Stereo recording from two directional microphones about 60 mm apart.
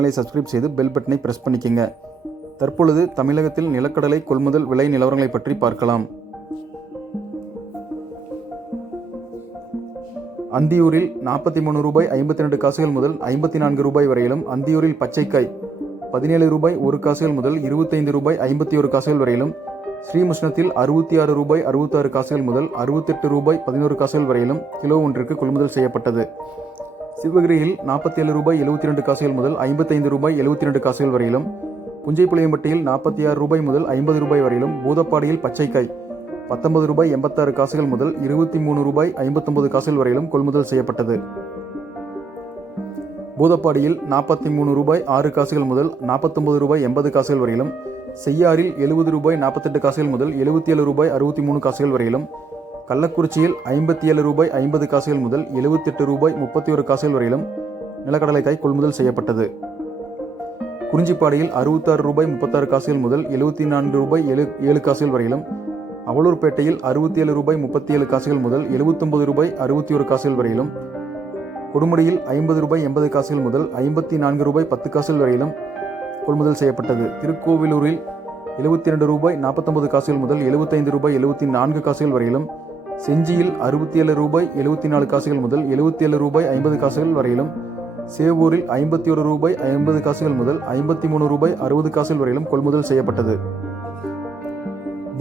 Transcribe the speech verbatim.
Subscribe செய்து bell பட்டனை press பண்ணிக்கங்க. தற்பொழுது தமிழகத்தில் நிலக்கடலை கொள்முதல் விலை நிலவரங்களை பற்றி பார்க்கலாம். அந்தியூரில் நாற்பத்தி மூணு ரூபாய் ஐம்பத்தி ரெண்டு காசுகள் முதல் ஐம்பத்தி நான்கு ரூபாய் வரையிலும், அந்தியூரில் பச்சைக்காய் பதினேழு ரூபாய் ஒரு காசுகள் முதல் இருபத்தைந்து ரூபாய் ஐம்பத்தி ஒரு காசுகள் வரையிலும், ஸ்ரீமுஷ்ணத்தில் அறுபத்தி ஆறு ரூபாய் அறுபத்தாறு காசுகள் முதல் அறுபத்தெட்டு ரூபாய் பதினோரு காசுகள் வரையிலும் கிலோ ஒன்றிற்கு கொள்முதல் செய்யப்பட்டது. சிவகிரியில் நாற்பத்தி ஏழு ரூபாய் எழுபத்தி ரெண்டு காசுகள் முதல் ஐம்பத்தைந்து ரூபாய் எழுபத்தி ரெண்டு காசுகள் வரையிலும், புஞ்சைப்புளியம்பட்டியில் நாற்பத்தி ஆறு ரூபாய் முதல் ஐம்பது ரூபாய் வரையிலும், பூதப்பாடியில் பச்சைக்காய் பத்தொன்பது ரூபாய் எண்பத்தாறு காசுகள் முதல் இருபத்தி மூணு ரூபாய் ஐம்பத்தொன்பது காசுகள் வரையிலும் கொள்முதல் செய்யப்பட்டது. பூதப்பாடியில் நாற்பத்தி மூணு ரூபாய் ஆறு காசுகள் முதல் நாற்பத்தொன்பது ரூபாய் எண்பது காசுகள் வரையிலும், செய்யாறில் எழுபது ரூபாய் நாற்பத்தெட்டு காசுகள் முதல் எழுபத்தி ஏழு ரூபாய் அறுபத்தி மூணு காசுகள் வரையிலும், கள்ளக்குறிச்சியில் ஐம்பத்தி ஏழு ரூபாய் ஐம்பது காசுகள் முதல் எழுபத்தெட்டு ரூபாய் முப்பத்தி ஒரு காசுகள் வரையிலும் நிலக்கடலைக்காய் கொள்முதல் செய்யப்பட்டது. குறிஞ்சிப்பாடியில் அறுபத்தாறு ரூபாய் முப்பத்தாறு காசுகள் முதல் எழுபத்தி நான்கு ரூபாய் ஏழு ஏழு காசுகள் வரையிலும், அவலூர்பேட்டையில் அறுபத்தி ஏழு ரூபாய் முப்பத்தி ஏழு காசுகள் முதல் எழுபத்தொன்பது ரூபாய் அறுபத்தி ஒரு காசுகள் வரையிலும், கொடுமுடியில் ஐம்பது ரூபாய் எண்பது காசுகள் முதல் ஐம்பத்தி நான்கு ரூபாய் பத்து காசுகள் வரையிலும் கொள்முதல் செய்யப்பட்டது. திருக்கோவிலூரில் எழுபத்தி இரண்டு ரூபாய் நாற்பத்தொன்பது காசுகள் முதல் எழுபத்தைந்து ரூபாய் எழுபத்தி நான்கு காசுகள் வரையிலும், செஞ்சியில் அறுபத்தி ஏழு ரூபாய் எழுபத்தி நாலு காசுகள் முதல் எழுபத்தி ஏழு ரூபாய் ஐம்பது காசுகள் வரையிலும், சேவூரில் ஐம்பத்தி ஒரு ரூபாய் ஐம்பது காசுகள் முதல் ஐம்பத்தி மூணு ரூபாய் அறுபது காசுகள் வரையிலும் கொள்முதல் செய்யப்பட்டது.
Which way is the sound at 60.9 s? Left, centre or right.
Right.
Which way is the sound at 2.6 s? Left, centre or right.
Right.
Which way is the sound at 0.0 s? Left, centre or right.
Right.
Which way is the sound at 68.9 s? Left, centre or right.
Right.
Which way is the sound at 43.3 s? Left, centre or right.
Right.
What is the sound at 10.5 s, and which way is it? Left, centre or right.
Speech, right.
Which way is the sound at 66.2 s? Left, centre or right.
Right.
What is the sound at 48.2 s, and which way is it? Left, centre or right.
A man's voice, right.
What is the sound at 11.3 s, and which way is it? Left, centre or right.
Speech, right.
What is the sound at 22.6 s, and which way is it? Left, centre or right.
Speech, right.